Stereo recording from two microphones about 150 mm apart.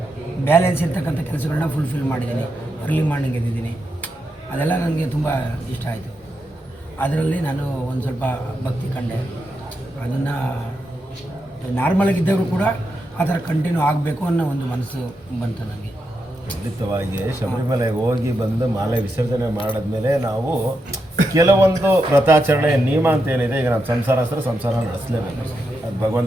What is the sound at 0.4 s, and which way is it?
A man's voice, 15° left (ahead or behind).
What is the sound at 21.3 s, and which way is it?
A man's voice, 20° right (ahead or behind).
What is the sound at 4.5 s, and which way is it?
A man's voice, 10° left (ahead or behind).